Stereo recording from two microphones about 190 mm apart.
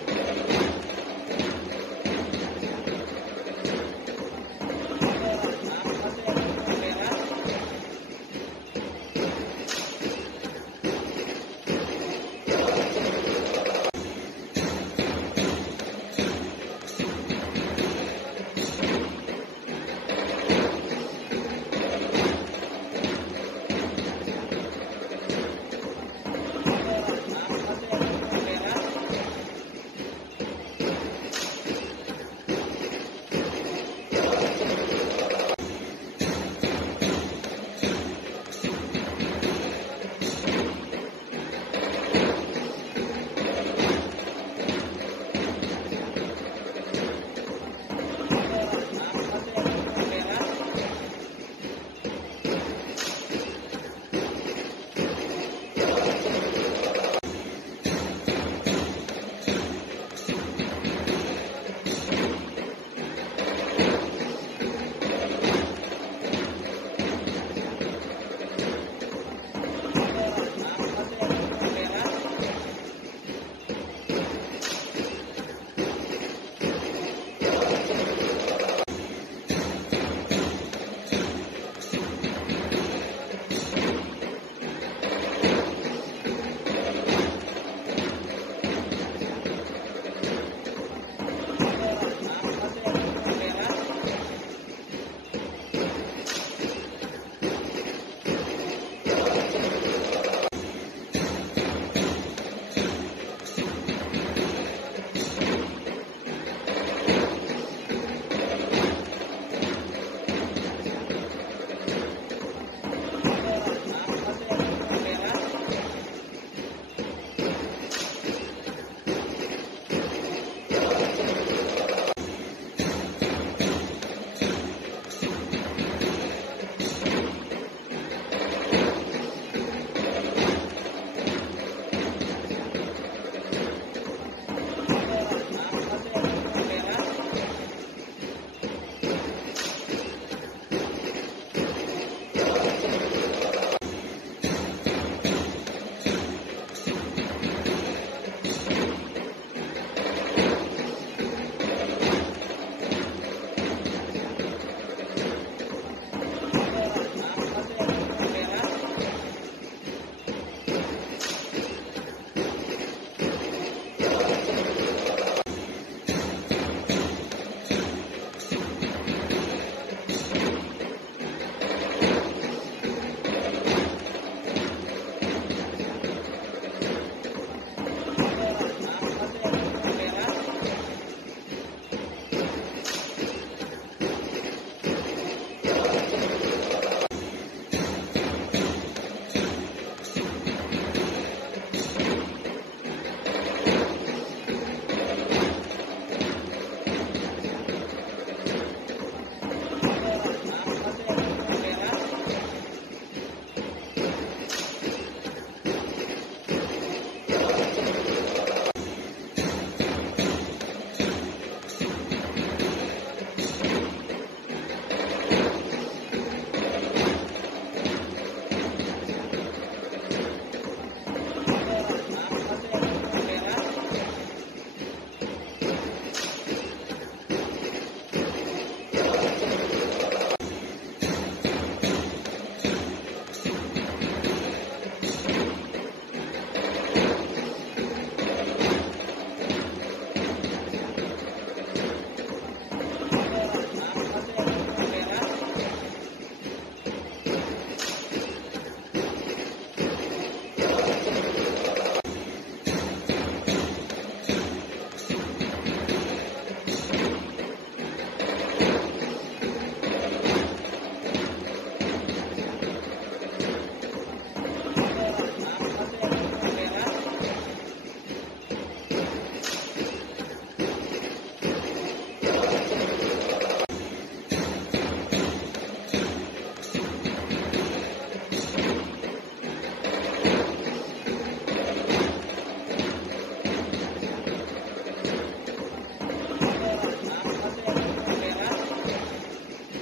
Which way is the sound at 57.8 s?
60° right (ahead or behind).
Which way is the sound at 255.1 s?
60° right (ahead or behind).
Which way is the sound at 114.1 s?
15° right (ahead or behind).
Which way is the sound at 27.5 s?
15° right (ahead or behind).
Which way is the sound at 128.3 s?
60° right (ahead or behind).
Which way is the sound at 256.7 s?
60° right (ahead or behind).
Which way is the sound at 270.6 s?
50° right (ahead or behind).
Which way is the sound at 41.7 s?
55° right (ahead or behind).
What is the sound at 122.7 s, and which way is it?
Tap, 60° right (ahead or behind).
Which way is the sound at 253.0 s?
60° right (ahead or behind).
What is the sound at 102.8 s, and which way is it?
Thump, 65° right (ahead or behind).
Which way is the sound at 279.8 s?
55° right (ahead or behind).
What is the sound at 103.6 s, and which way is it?
Music, 60° right (ahead or behind).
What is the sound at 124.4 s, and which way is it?
Thump, 60° right (ahead or behind).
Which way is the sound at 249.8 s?
50° right (ahead or behind).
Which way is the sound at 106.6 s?
55° right (ahead or behind).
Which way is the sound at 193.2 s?
55° right (ahead or behind).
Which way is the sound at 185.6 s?
55° right (ahead or behind).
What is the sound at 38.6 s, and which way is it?
Music, 60° right (ahead or behind).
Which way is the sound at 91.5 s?
15° right (ahead or behind).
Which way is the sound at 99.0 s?
55° right (ahead or behind).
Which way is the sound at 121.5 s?
55° right (ahead or behind).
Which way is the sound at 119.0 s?
55° right (ahead or behind).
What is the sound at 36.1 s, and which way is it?
Tap, 60° right (ahead or behind).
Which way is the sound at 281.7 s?
60° right (ahead or behind).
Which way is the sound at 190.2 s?
60° right (ahead or behind).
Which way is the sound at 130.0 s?
60° right (ahead or behind).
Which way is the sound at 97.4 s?
55° right (ahead or behind).